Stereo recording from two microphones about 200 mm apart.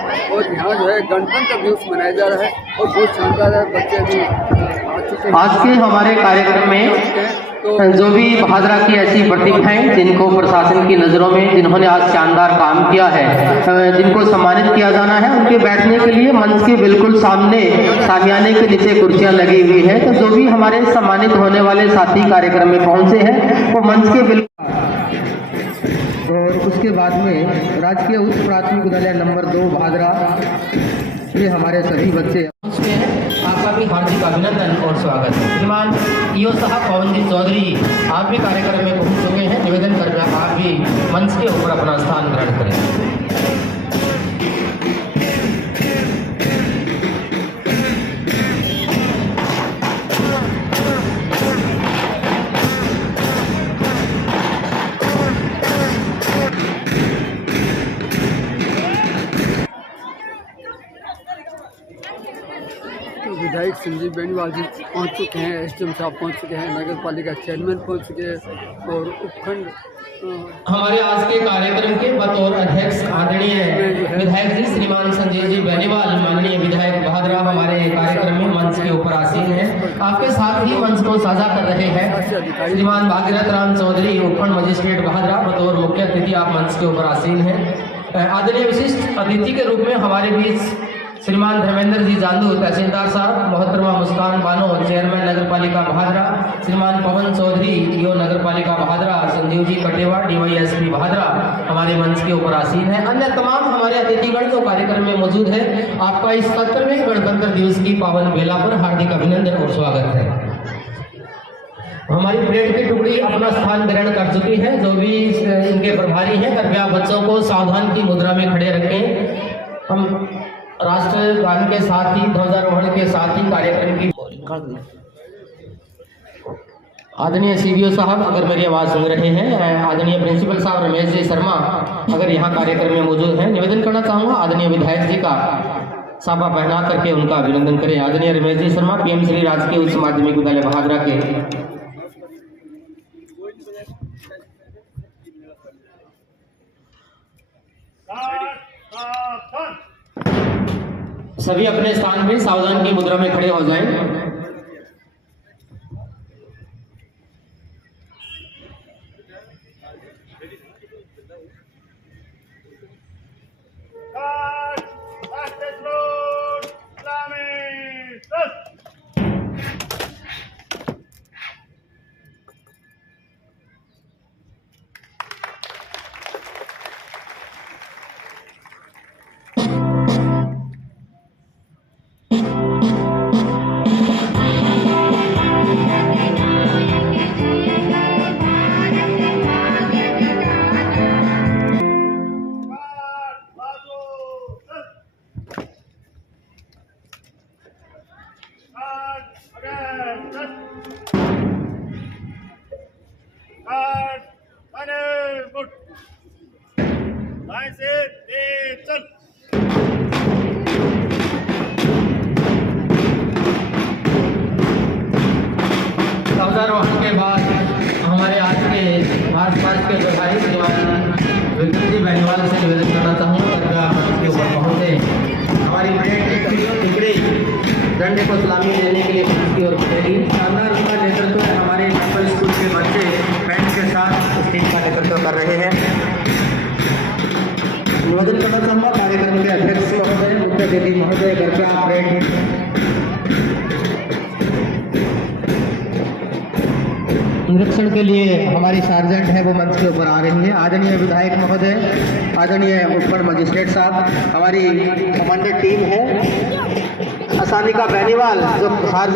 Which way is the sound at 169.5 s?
55° left (ahead or behind).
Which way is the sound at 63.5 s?
10° left (ahead or behind).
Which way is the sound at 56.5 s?
60° right (ahead or behind).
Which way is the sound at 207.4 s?
10° left (ahead or behind).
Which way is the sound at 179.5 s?
20° right (ahead or behind).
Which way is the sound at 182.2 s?
25° right (ahead or behind).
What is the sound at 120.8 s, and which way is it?
A man's voice, 25° left (ahead or behind).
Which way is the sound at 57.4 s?
55° right (ahead or behind).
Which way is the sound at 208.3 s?
35° left (ahead or behind).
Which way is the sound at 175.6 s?
10° right (ahead or behind).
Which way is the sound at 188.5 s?
40° right (ahead or behind).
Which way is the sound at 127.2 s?
20° right (ahead or behind).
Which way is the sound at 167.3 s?
10° left (ahead or behind).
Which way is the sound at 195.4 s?
55° right (ahead or behind).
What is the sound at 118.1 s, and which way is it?
A man's voice, 15° right (ahead or behind).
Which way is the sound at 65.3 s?
5° left (ahead or behind).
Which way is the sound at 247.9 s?
30° left (ahead or behind).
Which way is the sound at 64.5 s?
40° left (ahead or behind).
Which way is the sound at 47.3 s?
55° left (ahead or behind).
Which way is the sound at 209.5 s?
Centre (ahead or behind).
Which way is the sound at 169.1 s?
40° left (ahead or behind).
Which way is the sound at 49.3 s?
15° left (ahead or behind).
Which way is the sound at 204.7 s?
5° left (ahead or behind).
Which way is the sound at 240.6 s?
65° left (ahead or behind).